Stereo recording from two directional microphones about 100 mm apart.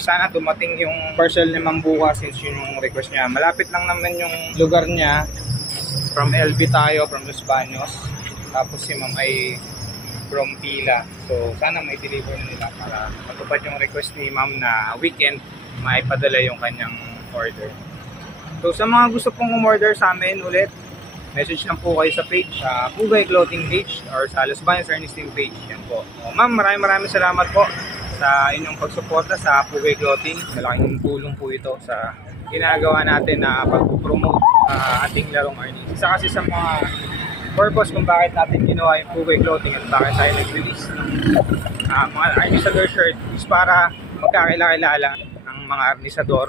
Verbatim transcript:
Sana dumating yung parcel ni Ma'am bukas since yun yung request niya. Malapit lang naman yung lugar niya. From L B tayo, from Los Baños. Tapos si Ma'am ay from Pila. So sana may deliver nila para matupad yung request ni Ma'am na weekend maipadala yung kanyang order. So sa mga gusto pong umorder sa amin ulit, message lang po kayo sa page, sa uh, Pugay Clothing page or sa Los Baños Ernestine page. Yan po. So, Ma'am, maraming maraming salamat po sa inyong pagsuporta sa Pugay Clothing. Malaking tulong po ito sa ginagawa natin na pag-promote uh, ating larong earnings. Isa kasi sa mga purpose kung bakit natin ginawa yung Pugay Clothing at bakit tayo nag-release ng uh, mga arnisador shirt is para magkakilala ang mga arnisador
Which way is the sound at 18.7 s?
20° left (ahead or behind).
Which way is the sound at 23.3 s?
15° left (ahead or behind).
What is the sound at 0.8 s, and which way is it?
A man's voice, 40° left (ahead or behind).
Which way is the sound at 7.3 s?
60° left (ahead or behind).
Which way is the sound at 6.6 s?
60° left (ahead or behind).